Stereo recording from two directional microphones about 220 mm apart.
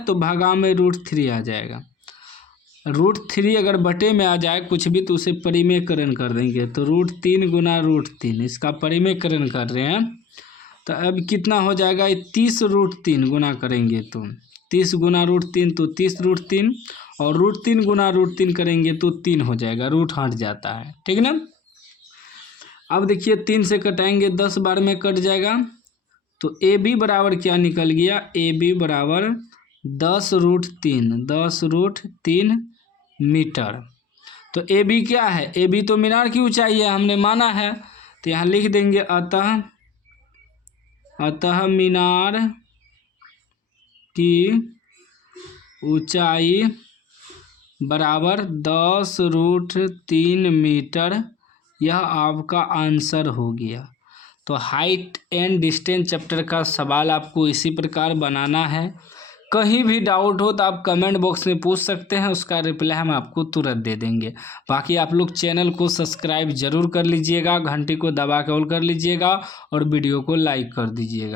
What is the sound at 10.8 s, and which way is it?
Speech, 40° left (ahead or behind).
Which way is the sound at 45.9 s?
40° left (ahead or behind).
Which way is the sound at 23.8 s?
40° left (ahead or behind).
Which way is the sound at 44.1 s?
35° left (ahead or behind).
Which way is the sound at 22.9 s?
40° left (ahead or behind).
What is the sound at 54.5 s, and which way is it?
A man's voice, 25° left (ahead or behind).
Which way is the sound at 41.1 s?
35° left (ahead or behind).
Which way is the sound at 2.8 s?
35° left (ahead or behind).